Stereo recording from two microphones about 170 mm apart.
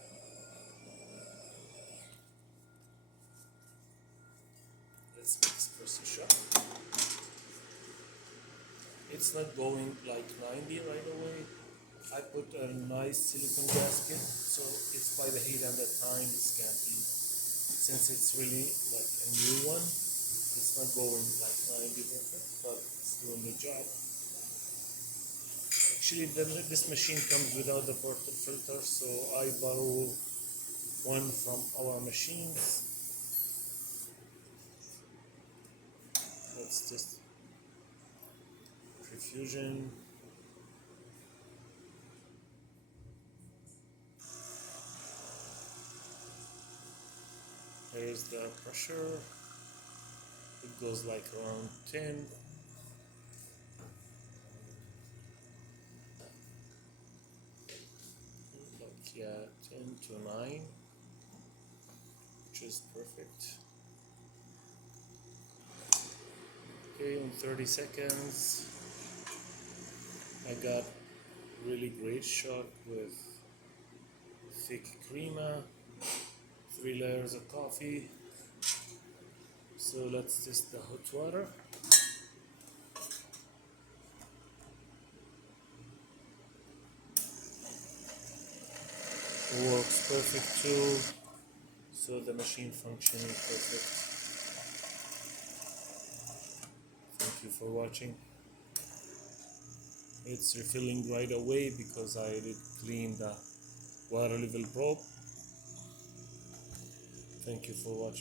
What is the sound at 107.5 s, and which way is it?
Speech, 60° right (ahead or behind).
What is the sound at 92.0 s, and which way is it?
Speech, 55° right (ahead or behind).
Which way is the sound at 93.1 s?
15° right (ahead or behind).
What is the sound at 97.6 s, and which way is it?
Speech, 60° right (ahead or behind).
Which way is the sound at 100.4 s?
60° right (ahead or behind).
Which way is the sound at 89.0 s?
15° right (ahead or behind).